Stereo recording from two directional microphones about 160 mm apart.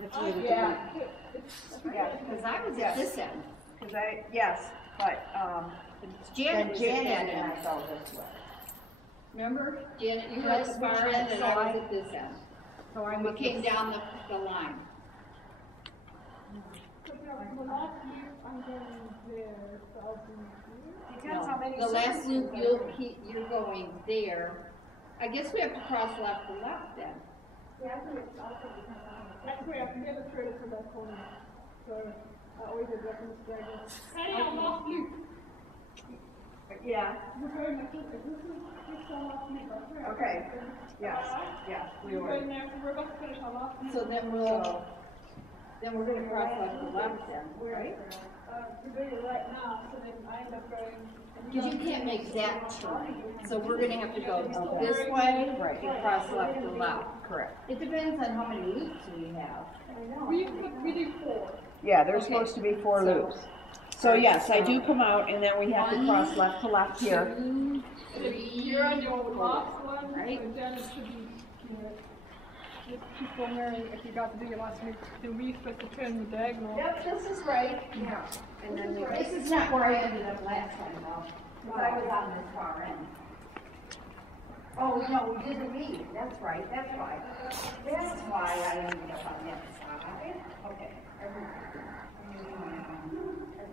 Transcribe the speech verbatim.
Yeah, yeah, because I was yes. at this end. Because I, yes, but um, Janet, Janet and, and I fell this way. Remember, Janet, you were at the far end and I was at this end. So I we came down the, the line. Depends how many. The last loop you'll keep, you're going there. I guess we have to cross left to left then. Yeah, actually, I've never traded for that corner, so I always end up in the struggle. Hey, I'm off loop. Yeah. Okay. Yes. Yeah. We were. So then we'll. Then we're going to cross left to left then, right? Uh, we're doing it right now, so then I end up going. Because you can't make that turn, so we're going to have to go okay. this way, right? And cross left to left. Correct. It depends on how many loops we have. We we do four. Yeah, there's okay. supposed to be four so, loops. So yes, I do come out, and then we have one, to cross left to left here. Two, three, you're on your last one, right? And then it should be. You know, keep on wearing, if you got to do your last move, then we supposed to turn the diagonal. Yep, this is right. Yeah. And then this, this is not where I ended up last time, though. Because I was on this far end. Oh, no, we didn't leave. That's right. That's why. That's why I ended up on that side. Okay.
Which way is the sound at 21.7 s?
40° left (ahead or behind).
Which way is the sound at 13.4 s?
45° left (ahead or behind).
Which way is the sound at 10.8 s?
40° left (ahead or behind).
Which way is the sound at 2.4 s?
5° left (ahead or behind).